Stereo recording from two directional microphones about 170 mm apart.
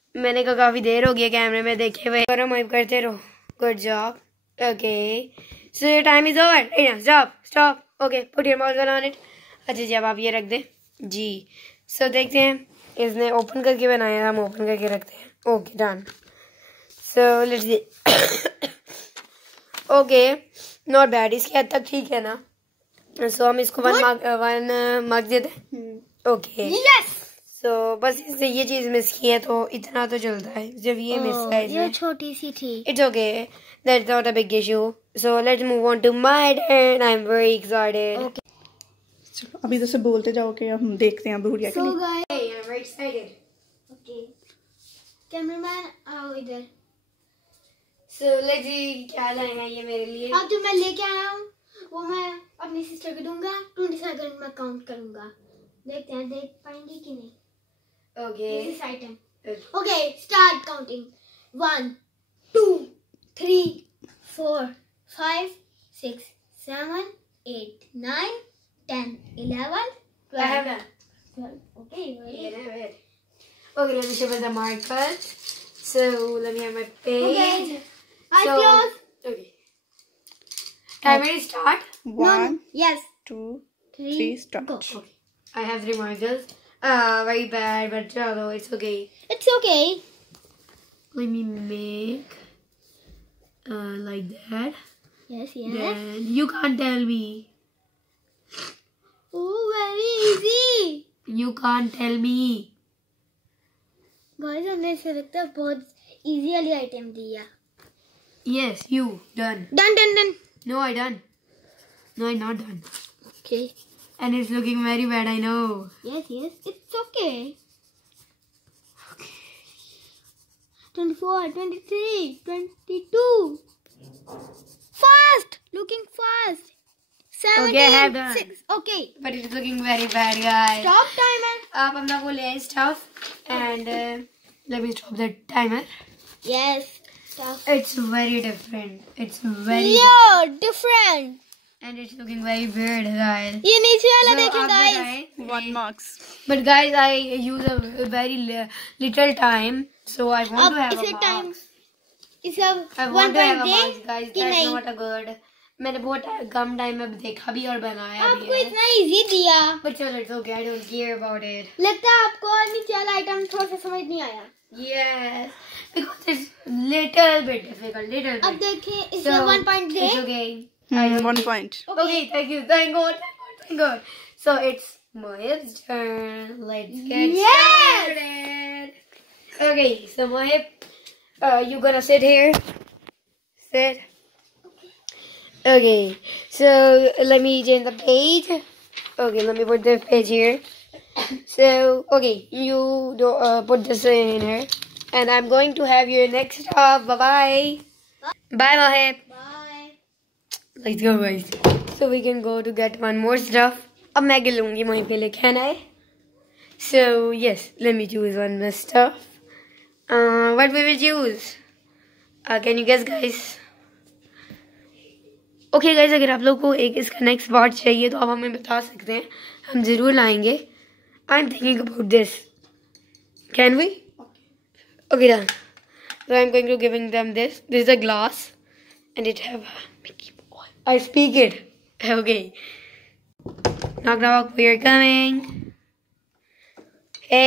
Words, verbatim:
मैंने कहा काफ़ी देर हो गई कैमरे में देखे हुए, और हम करते रहो। Good job. Okay so your time is over. Stop stop. Okay put your mouth on it. अच्छा जी अब आप ये रख दें जी। सो so, देखते हैं, इसने ओपन करके बनाया, हम ओपन करके रखते हैं। Okay done. So let's see. Okay not bad, इसकी हद तक ठीक है ना। सो so, हम इसको वन मार्क वन मार्क देते हैं। Okay yes. सो बस इससे ये चीज मिस की है, तो इतना तो चलता है, जब ये मिस है ये छोटी सी थी। It's okay, that's not a big issue. So let's move on to my turn. I am very excited. Okay चलो अभी तो से बोलते जाओ कि हम देखते हैं बुढ़िया के लिए। So guys I am very excited. Okay cameraman आओ इधर। सो लेट्स सी क्या लाएगा ये मेरे लिए। अब जो मैं लेके आया हूं वो मैं अपनी सिस्टर को दूंगा। बीस सेकंड में काउंट करूंगा, देखते हैं देख पाएंगे कि नहीं। Okay this item. Okay start counting. One two three four five six seven eight nine ten eleven twelve. Okay very okay let me show you the markers. So let me have my page. Okay. So close. Okay. Timer start. One. No, yes. Two. Three. Three. Start. Go. Okay. I have three markers. Uh, very bad, but chalo, it's okay. It's okay. Let me make uh like that. Yes, yes. Then you can't tell me. Oh, very easy. You can't tell me. Guys, हमने इसे लगता है बहुत easy वाली item दिया. Yes, you done. Done, done, done. No, I done. No, I'm not done. Okay. And it's looking very bad, I know. Yes, yes, it's okay. Okay. twenty-four, twenty-three, twenty-two. Fast! Looking fast. seventeen, okay, I have done. six. Okay. But it's looking very bad, guys. Stop timer. आप अपना वो ले आए stuff. And uh, let me stop the timer. Yes. Stuff. It's very different. It's very yeah, different. And it's looking very weird, guys. ये नीचे वाला देखें, guys. One marks. But guys, I use a very little time, so I want to have a marks. इसे अब I want to have a marks, guys. That's not a good. मैंने बहुत कम time में देखा भी और बनाया भी है। आपको इतना इजी दिया। But चलो, it's okay. I don't care about it. लगता है आपको नीचे वाला आइटम थोड़ा सा समझ नहीं आया। Yes, because it's little bit difficult, little bit. अब देखें, इसे one point they. It's okay. Mm, one point. Okay. okay, thank you. Thank God. Thank God. Thank God. So it's Mohib's turn. Let's get yes! started. Okay, so Mohib, uh, you gonna sit here. Sit. Okay. Okay. So let me change the page. Okay, let me put the page here. So okay, you do uh, put this in here, and I'm going to have your next stop. Bye bye. Bye, Mohib. Let's go, guys. So we can go to get one more stuff. अब मैं लूँगी वहीं पे लेके आना है. So yes, let me choose one more stuff. Uh, what we will choose? Uh, can you guess, guys? Okay, guys, अगर आप लोग को एक इसका next part चाहिए तो आप हमें बता सकते हैं, हम जरूर लाएंगे. I'm thinking about this. Can we? Okay, done. So I'm going to giving them this. This is a glass, and it have a Mickey. I speak it. Okay. Knock knock, we are coming. Hey.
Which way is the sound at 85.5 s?
5° left (ahead or behind).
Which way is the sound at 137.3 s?
25° right (ahead or behind).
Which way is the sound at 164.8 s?
65° left (ahead or behind).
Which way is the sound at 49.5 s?
30° left (ahead or behind).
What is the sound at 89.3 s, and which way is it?
A child's voice, 30° right (ahead or behind).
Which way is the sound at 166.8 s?
10° left (ahead or behind).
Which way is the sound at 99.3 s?
25° right (ahead or behind).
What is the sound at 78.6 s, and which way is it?
A child's voice, 40° right (ahead or behind).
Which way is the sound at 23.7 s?
10° left (ahead or behind).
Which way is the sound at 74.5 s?
10° right (ahead or behind).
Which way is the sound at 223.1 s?
10° left (ahead or behind).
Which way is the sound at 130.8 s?
50° right (ahead or behind).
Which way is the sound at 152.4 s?
45° right (ahead or behind).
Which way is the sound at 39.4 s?
25° left (ahead or behind).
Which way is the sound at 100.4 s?
30° right (ahead or behind).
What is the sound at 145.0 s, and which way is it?
A woman's voice, centre (ahead or behind).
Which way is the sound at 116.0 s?
35° right (ahead or behind).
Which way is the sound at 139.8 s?
25° right (ahead or behind).